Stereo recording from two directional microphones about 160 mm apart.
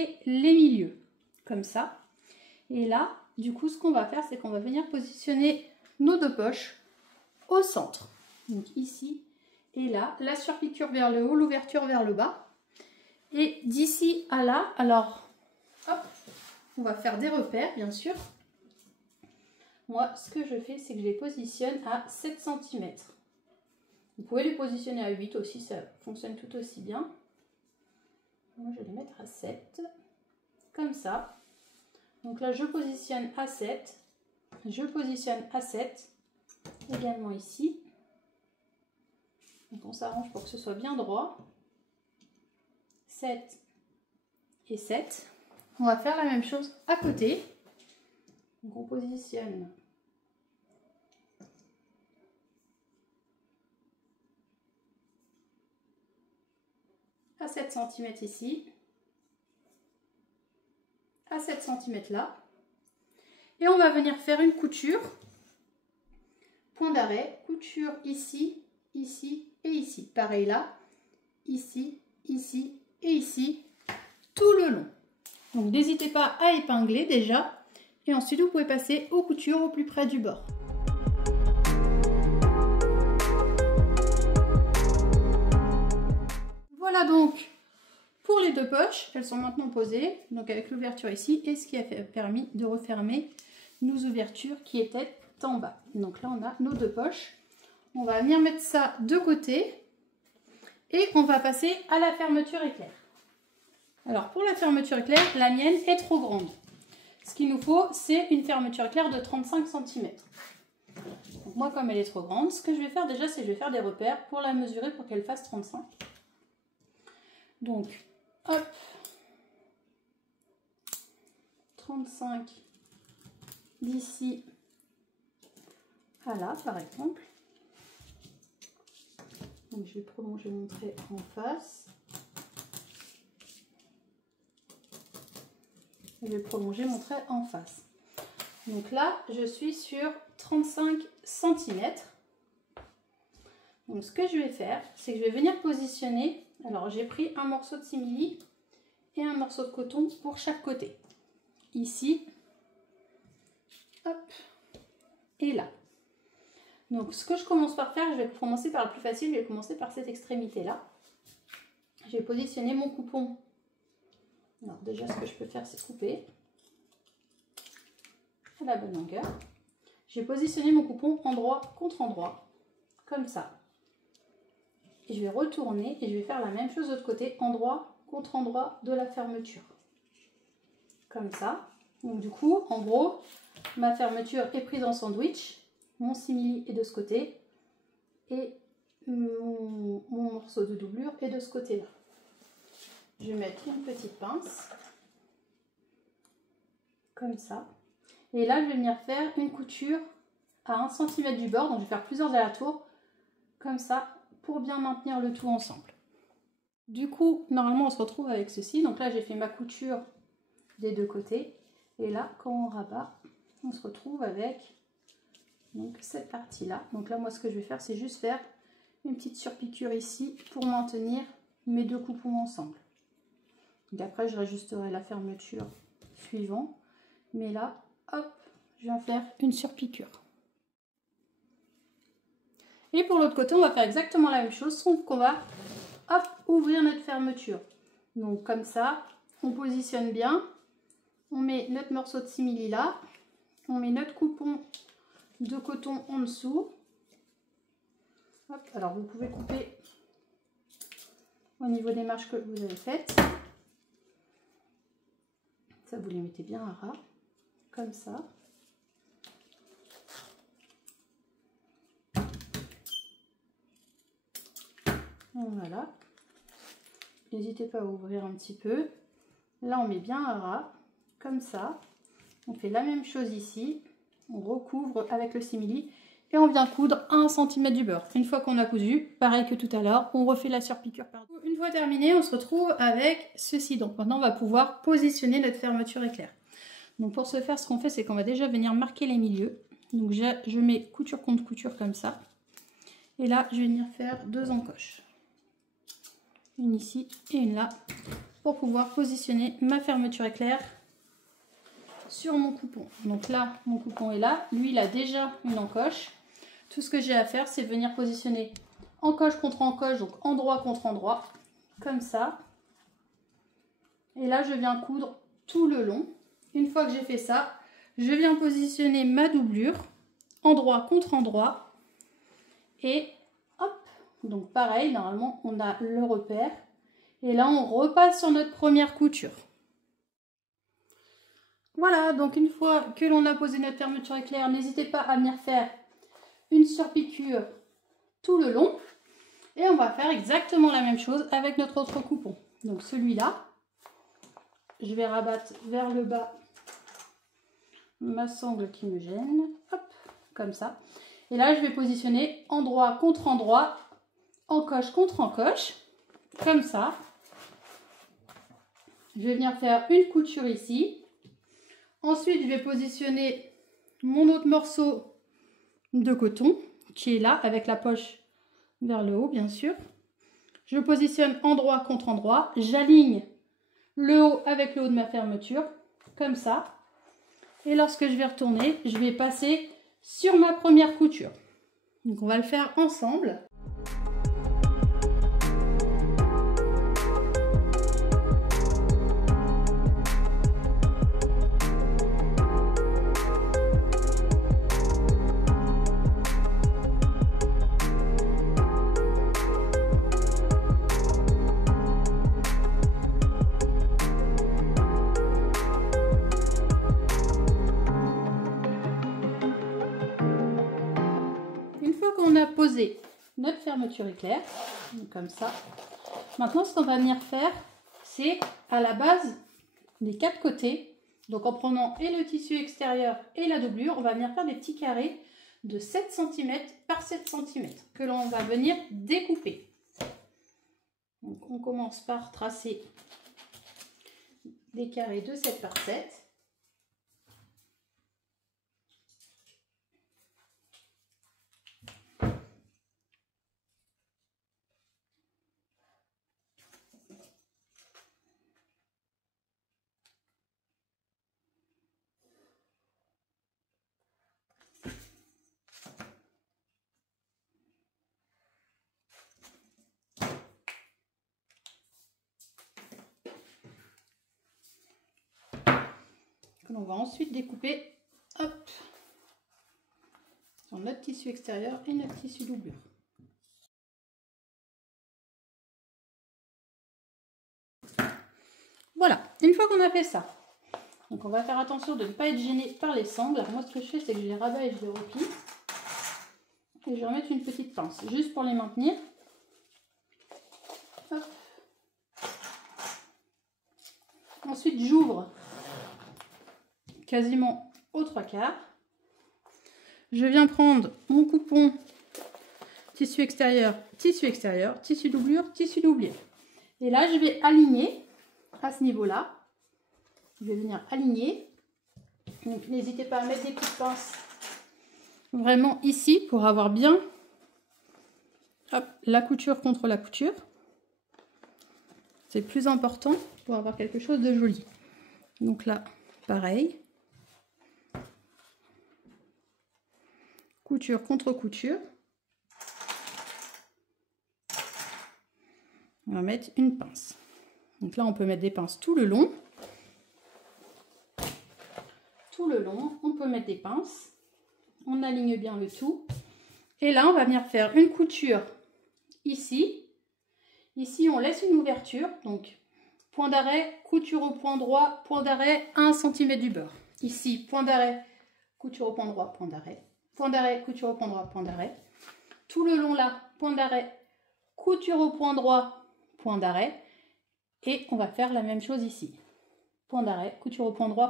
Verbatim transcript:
les milieux, comme ça. Et là, du coup, ce qu'on va faire, c'est qu'on va venir positionner nos deux poches au centre. Donc ici et là, la surpiqûre vers le haut, l'ouverture vers le bas. Et d'ici à là, alors, hop, on va faire des repères, bien sûr. Moi, ce que je fais, c'est que je les positionne à sept centimètres. Vous pouvez les positionner à huit aussi, ça fonctionne tout aussi bien. Moi, je vais les mettre à sept, comme ça. Donc là, je positionne à sept, je positionne à sept, également ici. Donc on s'arrange pour que ce soit bien droit. sept et sept. On va faire la même chose à côté. Donc on positionne à sept centimètres ici, à sept centimètres là, et on va venir faire une couture, point d'arrêt, couture ici, ici et ici, pareil là, ici, ici et ici, tout le long. Donc n'hésitez pas à épingler déjà, et ensuite vous pouvez passer aux coutures au plus près du bord. Voilà donc pour les deux poches, elles sont maintenant posées, donc avec l'ouverture ici, et ce qui a fait, permis de refermer nos ouvertures qui étaient en bas. Donc là on a nos deux poches. On va venir mettre ça de côté et on va passer à la fermeture éclair. Alors pour la fermeture éclair, la mienne est trop grande. Ce qu'il nous faut, c'est une fermeture éclair de trente-cinq centimètres. Donc moi, comme elle est trop grande, ce que je vais faire déjà, c'est que je vais faire des repères pour la mesurer pour qu'elle fasse trente-cinq. Donc, hop, trente-cinq d'ici à là, par exemple. Donc, je vais prolonger mon trait en face. Je vais prolonger mon trait en face. Donc là, je suis sur trente-cinq centimètres. Donc ce que je vais faire, c'est que je vais venir positionner. Alors j'ai pris un morceau de simili et un morceau de coton pour chaque côté. Ici, hop, et là. Donc ce que je commence par faire, je vais commencer par le plus facile, je vais commencer par cette extrémité-là. Je vais positionner mon coupon. Alors déjà, ce que je peux faire, c'est couper à la bonne longueur. J'ai positionné mon coupon endroit contre endroit, comme ça. Et je vais retourner et je vais faire la même chose de l'autre côté, endroit contre endroit de la fermeture. Comme ça. Donc du coup, en gros, ma fermeture est prise en sandwich. Mon simili est de ce côté. Et mon, mon morceau de doublure est de ce côté-là. Je vais mettre une petite pince. Comme ça. Et là, je vais venir faire une couture à un centimètre du bord. Donc, je vais faire plusieurs allers-retours. Comme ça, pour bien maintenir le tout ensemble. Du coup, normalement, on se retrouve avec ceci. Donc là, j'ai fait ma couture des deux côtés. Et là, quand on rabat, on se retrouve avec donc, cette partie-là. Donc là, moi, ce que je vais faire, c'est juste faire une petite surpiqûre ici pour maintenir mes deux coupons ensemble. Donc après, je réajusterai la fermeture suivant. Mais là, hop, je viens faire une surpiqûre. Et pour l'autre côté, on va faire exactement la même chose, sauf qu'on va hop, ouvrir notre fermeture. Donc comme ça, on positionne bien. On met notre morceau de simili là. On met notre coupon de coton en dessous. Hop, alors vous pouvez couper au niveau des marches que vous avez faites. Ça, vous les mettez bien à ras, comme ça. Voilà. N'hésitez pas à ouvrir un petit peu. Là, on met bien à ras, comme ça. On fait la même chose ici. On recouvre avec le simili et on vient coudre à un centimètre du bord. Une fois qu'on a cousu, pareil que tout à l'heure, on refait la surpiqûre par dessus. Une fois terminé, on se retrouve avec ceci. Donc maintenant, on va pouvoir positionner notre fermeture éclair. Donc pour ce faire, ce qu'on fait, c'est qu'on va déjà venir marquer les milieux. Donc je mets couture contre couture comme ça. Et là, je vais venir faire deux encoches. Une ici et une là pour pouvoir positionner ma fermeture éclair sur mon coupon. Donc là, mon coupon est là. Lui, il a déjà une encoche. Tout ce que j'ai à faire, c'est venir positionner encoche contre encoche, donc endroit contre endroit, comme ça. Et là, je viens coudre tout le long. Une fois que j'ai fait ça, je viens positionner ma doublure, endroit contre endroit. Et hop, donc pareil, normalement, on a le repère. Et là, on repasse sur notre première couture. Voilà, donc une fois que l'on a posé notre fermeture éclair, n'hésitez pas à venir faire une surpiqûre tout le long. Et on va faire exactement la même chose avec notre autre coupon. Donc celui-là, je vais rabattre vers le bas ma sangle qui me gêne. Hop, comme ça. Et là, je vais positionner endroit contre endroit, encoche contre encoche, comme ça. Je vais venir faire une couture ici. Ensuite, je vais positionner mon autre morceau de coton qui est là avec la poche vers le haut, bien sûr. Je positionne endroit contre endroit. J'aligne le haut avec le haut de ma fermeture, comme ça. Et lorsque je vais retourner, je vais passer sur ma première couture. Donc, on va le faire ensemble. On a posé notre fermeture éclair, comme ça. Maintenant, ce qu'on va venir faire, c'est à la base des quatre côtés. Donc, en prenant et le tissu extérieur et la doublure, on va venir faire des petits carrés de sept centimètres par sept centimètres que l'on va venir découper. Donc, on commence par tracer des carrés de sept par sept. On va ensuite découper hop, sur notre tissu extérieur et notre tissu doublure. Voilà, une fois qu'on a fait ça, donc on va faire attention de ne pas être gêné par les sangles. Alors moi, ce que je fais, c'est que je les rabats et je les replie. Et je vais remettre une petite pince, juste pour les maintenir. Hop. Ensuite, j'ouvre quasiment aux trois quarts. Je viens prendre mon coupon tissu extérieur, tissu extérieur, tissu doublure, tissu doublure. Et là, je vais aligner à ce niveau-là. Je vais venir aligner. Donc, n'hésitez pas à mettre des petites pinces vraiment ici pour avoir bien hop, la couture contre la couture. C'est plus important pour avoir quelque chose de joli. Donc là, pareil. Couture contre couture. On va mettre une pince. Donc là, on peut mettre des pinces tout le long. Tout le long, on peut mettre des pinces. On aligne bien le tout. Et là, on va venir faire une couture ici. Ici, on laisse une ouverture. Donc, point d'arrêt, couture au point droit, point d'arrêt, un centimètre du bord. Ici, point d'arrêt, couture au point droit, point d'arrêt. Point d'arrêt, couture au point droit, point d'arrêt. Tout le long là, point d'arrêt, couture au point droit, point d'arrêt. Et on va faire la même chose ici. Point d'arrêt, couture au point droit.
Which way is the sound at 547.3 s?
55° right (ahead or behind).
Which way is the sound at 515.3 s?
50° right (ahead or behind).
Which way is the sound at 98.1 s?
60° right (ahead or behind).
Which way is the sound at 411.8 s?
70° right (ahead or behind).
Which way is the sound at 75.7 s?
40° left (ahead or behind).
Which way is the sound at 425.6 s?
60° right (ahead or behind).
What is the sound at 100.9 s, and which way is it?
Speech, 70° right (ahead or behind).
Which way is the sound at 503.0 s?
75° right (ahead or behind).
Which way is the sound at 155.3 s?
45° right (ahead or behind).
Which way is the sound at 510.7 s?
30° right (ahead or behind).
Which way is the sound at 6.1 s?
20° right (ahead or behind).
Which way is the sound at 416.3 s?
30° right (ahead or behind).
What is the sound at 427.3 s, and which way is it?
Speech, 65° right (ahead or behind).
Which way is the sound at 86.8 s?
20° right (ahead or behind).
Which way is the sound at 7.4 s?
25° left (ahead or behind).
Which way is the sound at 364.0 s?
75° right (ahead or behind).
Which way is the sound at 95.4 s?
25° right (ahead or behind).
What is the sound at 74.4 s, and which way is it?
Throat clearing, 65° left (ahead or behind).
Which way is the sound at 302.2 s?
80° right.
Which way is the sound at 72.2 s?
65° left (ahead or behind).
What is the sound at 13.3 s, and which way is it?
A woman's voice, 90° left.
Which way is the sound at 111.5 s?
35° right (ahead or behind).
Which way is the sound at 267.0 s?
5° right (ahead or behind).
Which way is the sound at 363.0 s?
85° right.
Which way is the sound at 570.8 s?
50° right (ahead or behind).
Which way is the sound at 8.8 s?
90° left.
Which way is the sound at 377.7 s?
50° right (ahead or behind).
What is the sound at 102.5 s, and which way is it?
Speech, 10° left (ahead or behind).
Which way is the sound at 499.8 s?
65° right (ahead or behind).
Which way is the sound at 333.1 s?
65° right (ahead or behind).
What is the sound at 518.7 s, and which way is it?
Speech, 40° right (ahead or behind).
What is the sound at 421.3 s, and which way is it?
A woman's voice, 45° right (ahead or behind).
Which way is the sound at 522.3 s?
55° right (ahead or behind).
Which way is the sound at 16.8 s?
70° right (ahead or behind).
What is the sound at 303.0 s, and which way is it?
Speech, 40° right (ahead or behind).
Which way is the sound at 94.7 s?
30° right (ahead or behind).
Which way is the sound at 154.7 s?
25° right (ahead or behind).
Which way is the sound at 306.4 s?
55° right (ahead or behind).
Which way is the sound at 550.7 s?
50° right (ahead or behind).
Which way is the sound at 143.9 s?
50° right (ahead or behind).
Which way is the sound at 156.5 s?
35° right (ahead or behind).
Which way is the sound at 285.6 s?
50° right (ahead or behind).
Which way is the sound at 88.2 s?
40° right (ahead or behind).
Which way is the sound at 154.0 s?
70° right (ahead or behind).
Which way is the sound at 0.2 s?
55° right (ahead or behind).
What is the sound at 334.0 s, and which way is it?
Speech, 35° right (ahead or behind).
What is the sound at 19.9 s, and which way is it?
A woman's voice, 30° right (ahead or behind).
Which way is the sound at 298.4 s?
55° right (ahead or behind).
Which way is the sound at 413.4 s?
35° right (ahead or behind).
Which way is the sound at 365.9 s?
50° right (ahead or behind).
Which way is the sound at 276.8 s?
40° right (ahead or behind).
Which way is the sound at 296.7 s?
40° right (ahead or behind).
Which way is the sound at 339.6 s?
50° right (ahead or behind).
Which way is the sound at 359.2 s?
25° right (ahead or behind).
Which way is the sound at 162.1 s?
30° right (ahead or behind).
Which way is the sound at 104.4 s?
60° right (ahead or behind).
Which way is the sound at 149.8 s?
35° right (ahead or behind).